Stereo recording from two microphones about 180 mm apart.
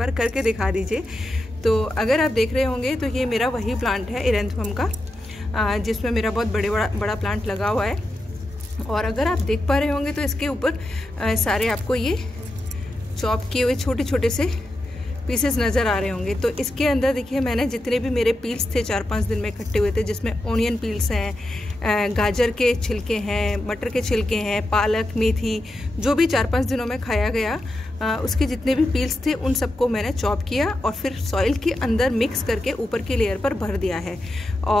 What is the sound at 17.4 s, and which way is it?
Speech, centre (ahead or behind).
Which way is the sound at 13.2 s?
Centre (ahead or behind).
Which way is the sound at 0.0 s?
5° right (ahead or behind).